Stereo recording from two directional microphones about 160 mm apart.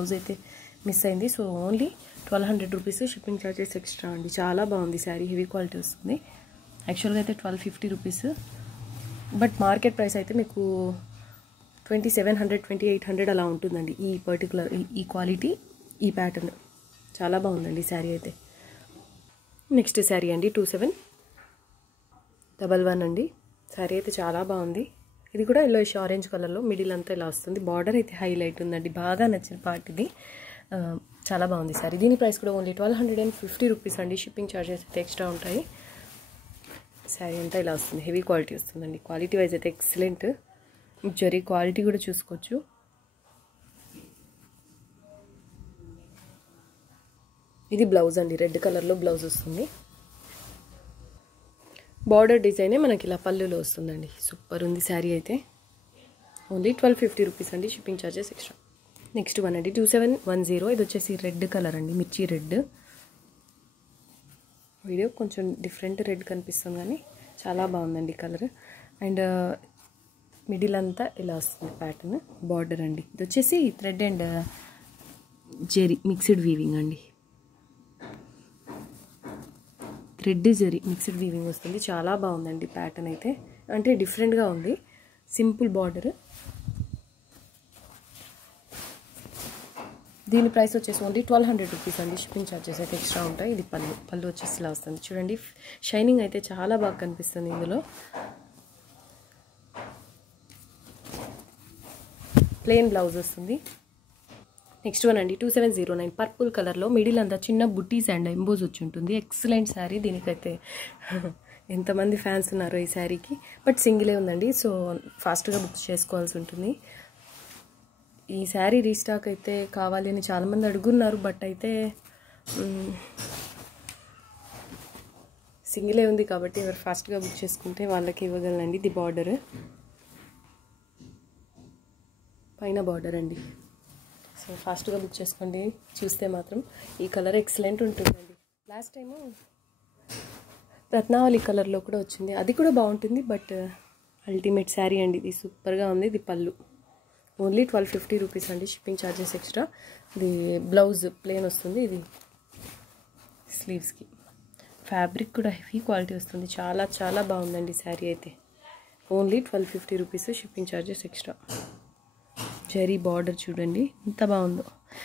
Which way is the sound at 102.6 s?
15° left (ahead or behind).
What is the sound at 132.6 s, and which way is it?
Speech, 15° left (ahead or behind).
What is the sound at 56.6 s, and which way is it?
Speech, 5° left (ahead or behind).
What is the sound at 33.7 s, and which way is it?
Speech, 15° left (ahead or behind).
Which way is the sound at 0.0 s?
15° left (ahead or behind).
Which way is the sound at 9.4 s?
5° left (ahead or behind).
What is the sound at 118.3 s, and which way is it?
A woman's voice, 10° left (ahead or behind).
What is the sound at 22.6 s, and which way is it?
A woman's voice, 15° left (ahead or behind).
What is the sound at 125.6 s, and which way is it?
A woman's voice, 20° left (ahead or behind).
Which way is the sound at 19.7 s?
10° left (ahead or behind).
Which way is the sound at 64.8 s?
10° left (ahead or behind).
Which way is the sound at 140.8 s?
15° left (ahead or behind).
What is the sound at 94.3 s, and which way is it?
A woman's voice, centre (ahead or behind).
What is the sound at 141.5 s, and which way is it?
Speech, 10° left (ahead or behind).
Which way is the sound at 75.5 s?
5° left (ahead or behind).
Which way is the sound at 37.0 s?
15° left (ahead or behind).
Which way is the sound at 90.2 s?
20° left (ahead or behind).